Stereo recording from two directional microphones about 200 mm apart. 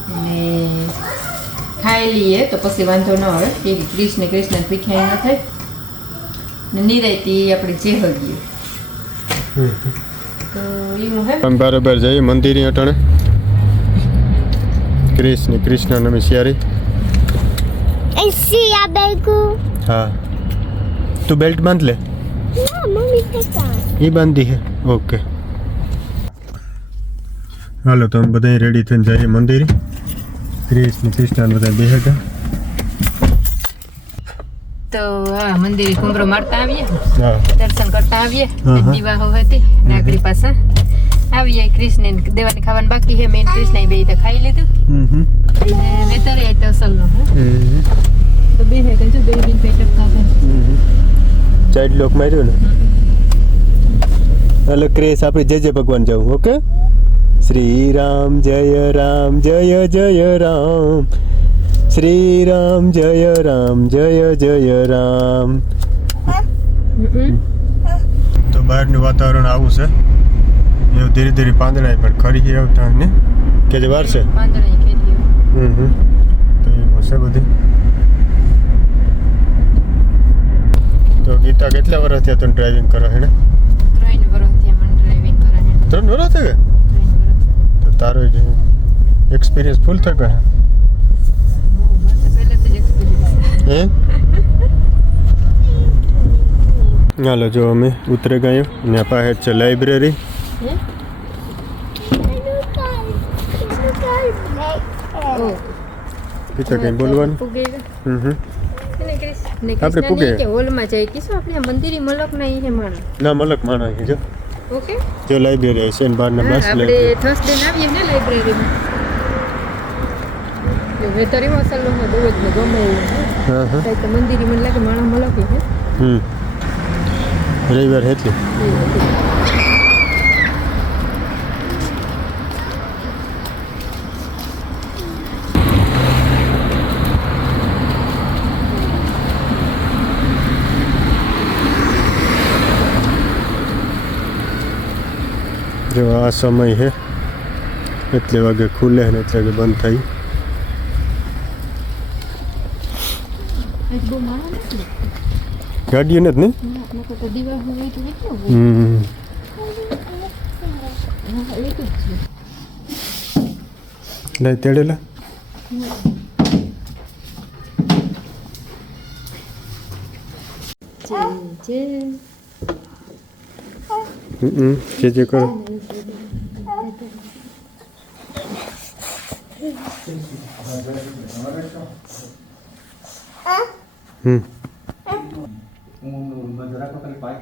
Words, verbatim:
અને ખાઈ લઈએ તો પછી વાંધો ન આવે એવી કૃષ્ણ કૃષ્ણ પીઠાઈ ન થાય ને નિરાયતી આપણે જે હગીએ તો એવું હે બરાબર જઈએ મંદિરે અટાણે કૃષ્ણ કૃષ્ણ નમસ્યારી એસી આ બેલ્ટ હા તું બેલ્ટ બાંધ લે ના મમ્મી ટેકા એ બાંધી હે ઓકે હાલો તો हम બધા રેડી થઈને જઈએ મંદિરે કૃષ્ણ કૃષ્ણ બધા બેહતા તો હા મંદિરે કુંભરો મારતા આવીએ હા દર્શન કરતા આવીએ દીવા હોવાથી નાગરી પાસે આવીએ કૃષ્ણ દેવાની ખાવાનું બાકી છે મેન કૃષ્ણ બે તો ખાઈ લીધું હમ હમ વેતરે તો અસલનો હે તો બે હે કંજો બે બિન પેટ કાકા હમ ચાઈલ્ડ લોક માર્યો ને હાલો ક્રેશ આપણે જય જય ભગવાન જાવ ઓકે શ્રી રામ જય રામ જય જય રામ શ્રી રામ જય રામ જય જય રામ તો બહારનું વાતાવરણ આવું છે એવું ધીરે ધીરે પાંદડા પર ખરી આવતા ને કે જે વાર છે પાંદડા ખેરી હમ હમ તો એવું છે બધું તો ગીતા કેટલા વર્ષ થયા તું ડ્રાઇવિંગ કરો હે ને ત્રણ વર્ષ થયા મને ડ્રાઇવિંગ કરે હે ત્રણ વર્ષ થયા તો તારો એક્સપિરિયન્સ ફૂલ થઈ ગયો હે હાલો જો અમે ઉતરે ગયો ને પાસે છે લાઇબ્રેરી પીતા કઈ બોલવાનું હમ હમ આપણે પૂગે કે હોલમાં જાય કીશું આપણે મંદિરી મલક નહીં હે માણા ના મલક માણા હે જો ઓકે જો લાઇબ્રેરી છે ને બાર ના બસ આપણે થર્સડે ના આવીએ ને લાઇબ્રેરીમાં જો વેતરી મસલ નો બહુ જ ગમે હા હા તો મંદિરી મને લાગે માણા મલક હે હમ રવિવાર એટલે જો આ સમય છે એટલે વાગે ખુલે ને એટલે વાગે બંધ થાય ગાડીઓ નથી ને હમ લઈ તેડેલા હમ જે જે કરો હમ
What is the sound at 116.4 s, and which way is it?
Speech, 50° right (ahead or behind).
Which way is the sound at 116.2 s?
10° right (ahead or behind).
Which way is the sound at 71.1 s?
5° right (ahead or behind).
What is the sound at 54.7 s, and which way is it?
Music, 30° right (ahead or behind).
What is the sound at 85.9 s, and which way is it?
Speech, 35° right (ahead or behind).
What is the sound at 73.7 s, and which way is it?
Speech, 40° right (ahead or behind).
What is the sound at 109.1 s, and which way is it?
Run, 10° left (ahead or behind).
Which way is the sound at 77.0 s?
15° left (ahead or behind).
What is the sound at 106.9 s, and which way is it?
A man's voice, 5° right (ahead or behind).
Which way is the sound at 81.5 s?
40° right (ahead or behind).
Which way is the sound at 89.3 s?
30° right (ahead or behind).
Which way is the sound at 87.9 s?
30° right (ahead or behind).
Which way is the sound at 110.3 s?
15° left (ahead or behind).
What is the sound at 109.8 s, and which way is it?
A man's voice, centre (ahead or behind).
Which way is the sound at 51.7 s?
25° right (ahead or behind).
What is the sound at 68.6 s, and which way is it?
Speech, centre (ahead or behind).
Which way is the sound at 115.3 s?
40° right (ahead or behind).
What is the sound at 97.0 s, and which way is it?
Speech, 5° left (ahead or behind).